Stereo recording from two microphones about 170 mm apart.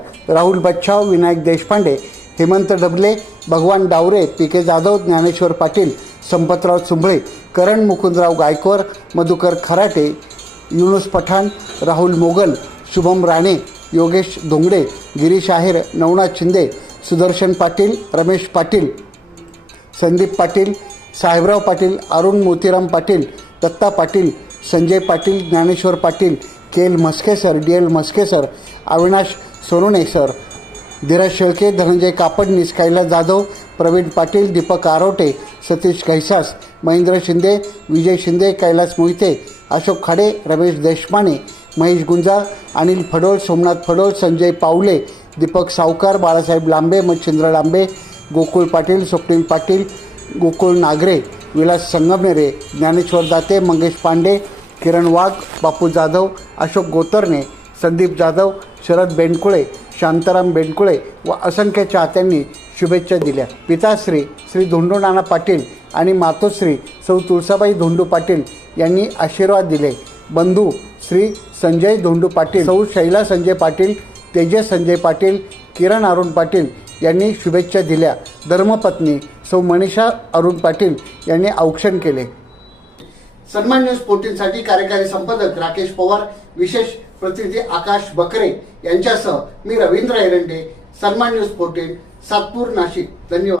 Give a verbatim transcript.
राहुल बच्छाव, विनायक देशपांडे, हेमंत डबले, भगवान डावरे, पी के जाधव, ज्ञानेश्वर पाटील, संपतराव चुंबळे, करण मुकुंदराव गायकवाड, मधुकर खराटे, युनुस पठाण, राहुल मोगल, शुभम राणे, योगेश धोंगडे, गिरीश आहेर, नवनाथ शिंदे, सुदर्शन पाटील, रमेश पाटील, संदीप पाटील, साहेबराव पाटील, अरुण मोतीराम पाटील, दत्ता पाटील, संजय पाटील, ज्ञानेश्वर पाटील, के L Mhaske sir, D L Mhaske sir, Avinash Sonone sir, Dheeraj Shelke, Dhananjay Kapadnis, Kailas Jadhav, Pravin Patil, Deepak Arote, Satish Ghaisas, Mahendra Shinde, विजय शिंदे, कैलास मोहिते, अशोक खाडे, रमेश देशमाने, महेश गुंजा, अनिल फडोळ, सोमनाथ फडोळ, संजय पावले, दीपक सावकार, बाळासाहेब लांबे, मच्छिंद्र लांबे, गोकुळ पाटील, स्वप्नील पाटील, गोकुळ नागरे, विलास संगमेरे, ज्ञानेश्वर दाते, मंगेश पांडे, किरण वाघ, बापू जाधव, अशोक गोतरणे, संदीप जाधव, शरद बेंडकुळे, शांताराम बेंडकुळे व असंख्य चाहत्यांनी शुभेच्छा दिल्या. पिताश्री श्री धोंडू नाना पाटील आणि मातोश्री सौ तुळसाबाई धोंडू पाटील यांनी आशीर्वाद दिले. बंधू श्री संजय धोंडू पाटील, सौ शैला संजय पाटील, तेजस संजय पाटील, किरण अरुण पाटील यांनी शुभेच्छा दिल्या. धर्मपत्नी सौ मनीषा अरुण पाटील यांनी औक्षण केले. सन्मान न्यूज फोर्टीनसाठी कार्यकारी संपादक राकेश पवार, विशेष प्रतिनिधी आकाश बकरे यांच्यासह मी रवींद्र एरंडे, सन्मान न्यूज फोर्टीन, सातपूर, नाशिक. धन्यवाद.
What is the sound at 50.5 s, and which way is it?
Wind chime, 35° left (ahead or behind).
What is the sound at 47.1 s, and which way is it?
Speech, 25° left (ahead or behind).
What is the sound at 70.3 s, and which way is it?
Speech, 10° left (ahead or behind).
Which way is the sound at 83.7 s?
Centre (ahead or behind).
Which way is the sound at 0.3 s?
15° left (ahead or behind).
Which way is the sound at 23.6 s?
25° left (ahead or behind).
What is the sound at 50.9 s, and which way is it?
Speech, 25° left (ahead or behind).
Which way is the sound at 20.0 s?
25° left (ahead or behind).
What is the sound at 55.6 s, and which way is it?
Speech, centre (ahead or behind).